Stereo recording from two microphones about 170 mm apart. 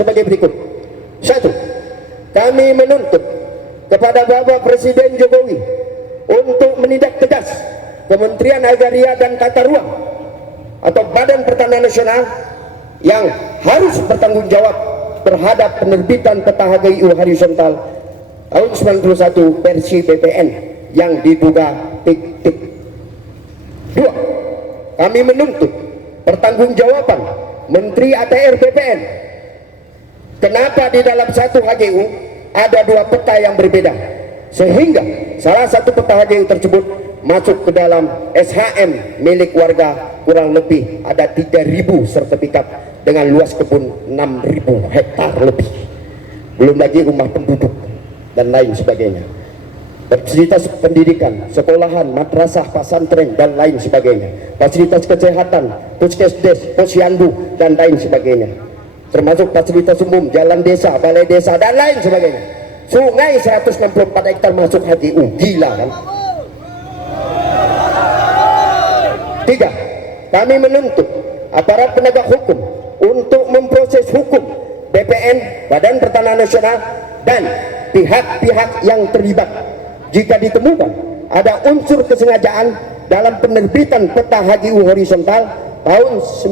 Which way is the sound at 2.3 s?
50° right (ahead or behind).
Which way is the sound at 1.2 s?
50° right (ahead or behind).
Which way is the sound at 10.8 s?
45° right (ahead or behind).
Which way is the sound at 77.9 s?
55° right (ahead or behind).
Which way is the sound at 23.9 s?
50° right (ahead or behind).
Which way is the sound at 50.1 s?
50° right (ahead or behind).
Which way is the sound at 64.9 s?
60° right (ahead or behind).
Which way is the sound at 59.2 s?
50° right (ahead or behind).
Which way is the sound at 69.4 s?
55° right (ahead or behind).